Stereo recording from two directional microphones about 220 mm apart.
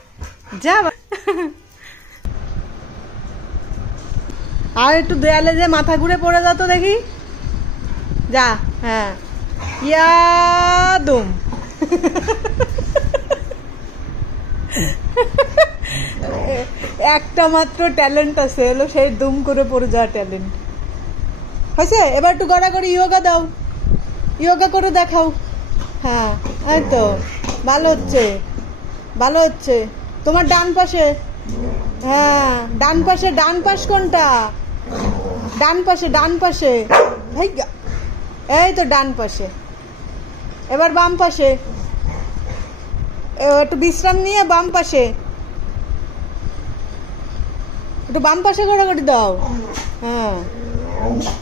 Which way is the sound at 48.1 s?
35° left (ahead or behind).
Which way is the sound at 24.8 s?
40° left (ahead or behind).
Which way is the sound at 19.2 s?
15° left (ahead or behind).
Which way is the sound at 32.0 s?
30° left (ahead or behind).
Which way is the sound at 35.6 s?
30° left (ahead or behind).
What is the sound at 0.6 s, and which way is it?
Speech, centre (ahead or behind).